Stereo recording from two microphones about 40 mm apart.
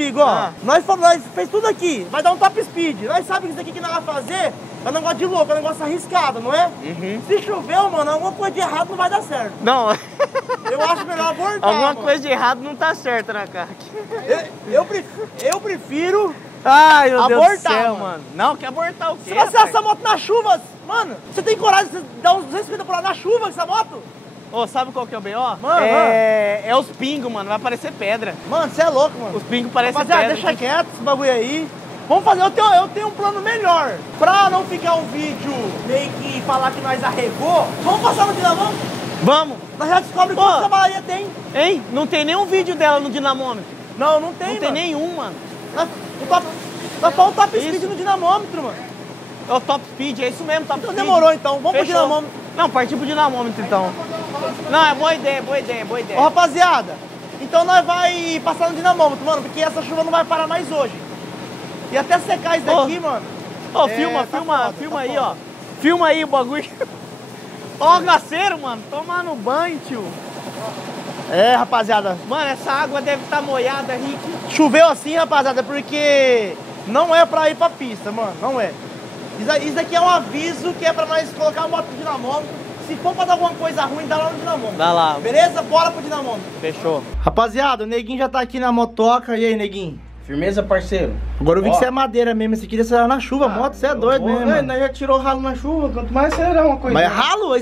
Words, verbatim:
Igual, ah. nós, nós fez tudo aqui, vai dar um top speed. Nós sabemos que isso aqui que nós vamos fazer é um negócio de louco, é um negócio arriscado, não é? Uhum. Se chover, mano, alguma coisa de errado não vai dar certo. Não. Eu acho melhor abordar. Alguma mano. coisa de errado não tá certo na carro. Eu, eu, prefiro, eu prefiro Ai, meu abortar, Deus do céu, mano. mano. Não, quer abortar o quê? Se você essa essa moto na chuva, mano, você tem coragem de dar uns duzentos e cinquenta por hora na chuva com essa moto? Ô, oh, sabe qual que é o B O? Mano, é, é os pingos, mano, vai parecer pedra. Mano, você é louco, mano. Os pingos parecem pedra. Deixa quieto esse bagulho aí. Vamos fazer, eu tenho, eu tenho um plano melhor. Pra não ficar um vídeo meio que falar que nós arregou, vamos passar no Dinamômetro? Vamos. Nós já descobre quanto essa balaria tem. Hein? Não tem nenhum vídeo dela no Dinamômetro. Não, não tem, Não mano. tem nenhum, mano. Nós, o top, nós falamos o top isso. speed no Dinamômetro, mano. É o top speed, é isso mesmo, top então, speed. Demorou então, vamos Fechou. pro Dinamômetro. Não, partir pro Dinamômetro então. Não, é boa ideia, boa ideia, boa ideia. Ô, rapaziada, então nós vai passar no Dinamômetro, mano, porque essa chuva não vai parar mais hoje. E até secar isso daqui, oh. mano. Ô, oh, é, filma, tá filma, foda, filma tá aí, foda. ó. Filma aí o bagulho. Ó, o gaceiro, mano, tomar no banho, tio. É, rapaziada. Mano, essa água deve estar tá moiada, Rick. Choveu assim, rapaziada, porque não é pra ir pra pista, mano, não é. Isso daqui é um aviso que é pra nós colocar a moto no Dinamômetro. Se for pra dar alguma coisa ruim, dá lá no Dinamômetro. Dá lá. Beleza? Bora pro Dinamômetro. Fechou. Rapaziada, o Neguinho já tá aqui na motoca. E aí, Neguinho? Firmeza, parceiro? Agora eu vi Ó. que você é madeira mesmo. Esse aqui deve ser na chuva. Ah, a moto, você é doido vou, mesmo. Né? Já tirou ralo na chuva. Quanto mais será uma coisa. Mas é ralo?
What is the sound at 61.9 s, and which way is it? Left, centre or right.
Speech, centre.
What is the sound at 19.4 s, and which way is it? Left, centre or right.
Speech, left.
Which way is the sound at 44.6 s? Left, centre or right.
Right.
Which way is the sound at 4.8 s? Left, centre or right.
Left.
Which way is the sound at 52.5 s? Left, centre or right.
Right.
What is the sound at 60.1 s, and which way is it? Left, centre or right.
Speech, centre.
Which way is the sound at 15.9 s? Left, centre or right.
Right.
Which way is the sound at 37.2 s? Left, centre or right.
Right.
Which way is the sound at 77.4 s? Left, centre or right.
Centre.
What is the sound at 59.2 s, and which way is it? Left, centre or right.
Speech, left.